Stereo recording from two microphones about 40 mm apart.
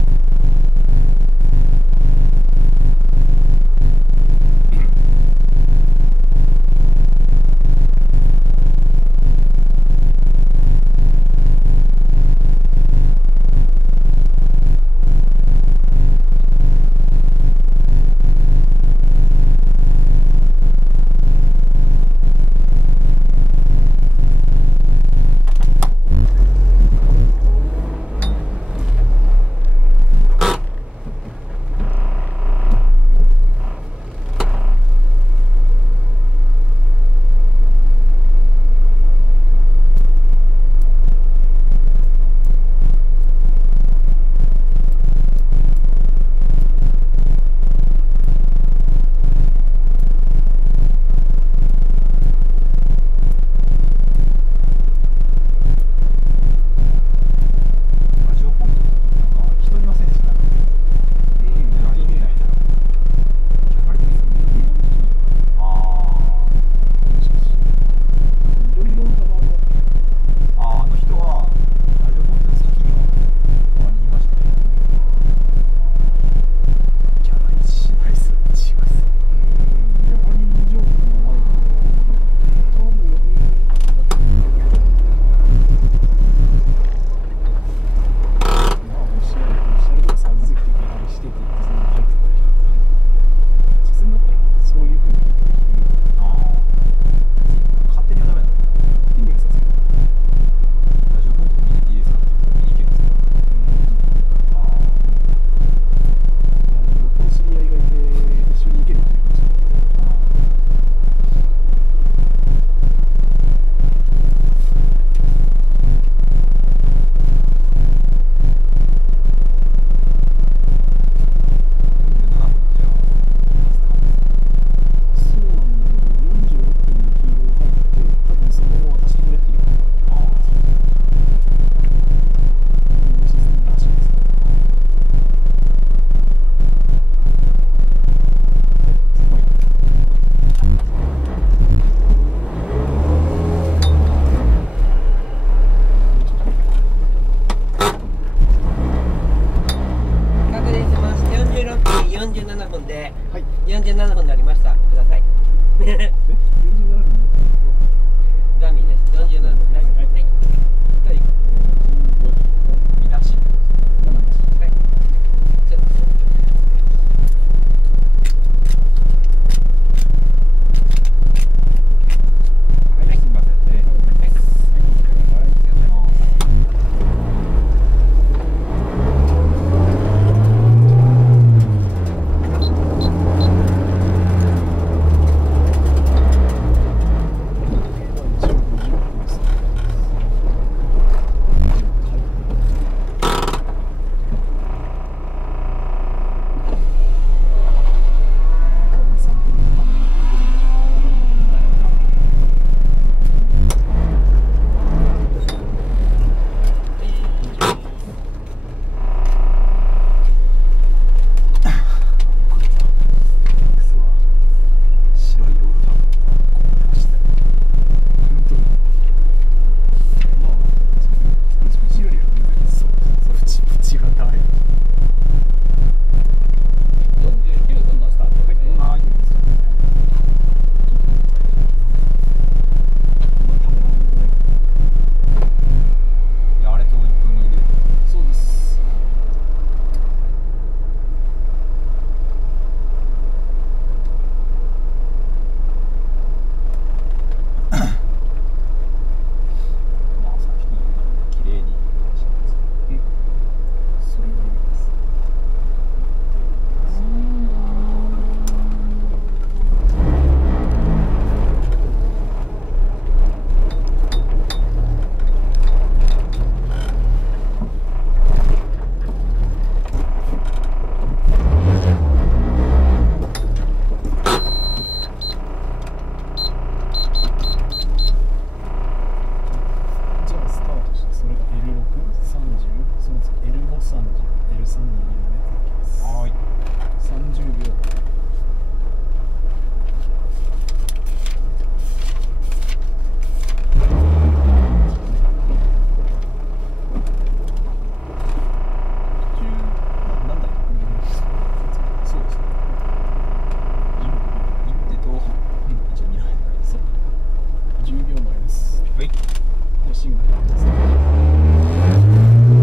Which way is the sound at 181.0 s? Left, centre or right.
Centre.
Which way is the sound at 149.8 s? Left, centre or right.
Centre.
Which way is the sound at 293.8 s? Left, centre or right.
Centre.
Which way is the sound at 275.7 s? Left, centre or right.
Right.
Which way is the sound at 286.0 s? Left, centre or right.
Right.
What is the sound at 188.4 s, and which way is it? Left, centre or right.
Vehicle, centre.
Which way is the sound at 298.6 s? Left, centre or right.
Centre.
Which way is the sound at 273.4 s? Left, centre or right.
Right.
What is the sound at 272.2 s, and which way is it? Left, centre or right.
Music, centre.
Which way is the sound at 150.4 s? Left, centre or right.
Right.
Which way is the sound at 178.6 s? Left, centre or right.
Centre.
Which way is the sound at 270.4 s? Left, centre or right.
Left.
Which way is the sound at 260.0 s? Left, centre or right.
Centre.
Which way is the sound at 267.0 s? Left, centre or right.
Centre.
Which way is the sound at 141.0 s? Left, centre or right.
Centre.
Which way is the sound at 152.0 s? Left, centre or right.
Right.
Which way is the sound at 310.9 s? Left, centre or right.
Centre.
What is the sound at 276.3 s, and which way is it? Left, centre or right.
Vehicle, centre.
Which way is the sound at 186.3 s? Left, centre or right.
Right.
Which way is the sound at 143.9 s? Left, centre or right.
Centre.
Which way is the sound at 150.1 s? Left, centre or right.
Centre.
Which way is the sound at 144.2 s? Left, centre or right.
Centre.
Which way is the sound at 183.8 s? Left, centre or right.
Right.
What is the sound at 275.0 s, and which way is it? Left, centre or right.
Vehicle, right.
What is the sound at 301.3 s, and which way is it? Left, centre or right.
Music, centre.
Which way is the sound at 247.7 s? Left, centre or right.
Centre.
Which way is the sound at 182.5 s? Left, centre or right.
Centre.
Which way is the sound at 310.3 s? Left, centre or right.
Centre.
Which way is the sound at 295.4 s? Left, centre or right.
Centre.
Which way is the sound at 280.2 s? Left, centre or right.
Centre.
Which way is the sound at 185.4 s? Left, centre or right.
Right.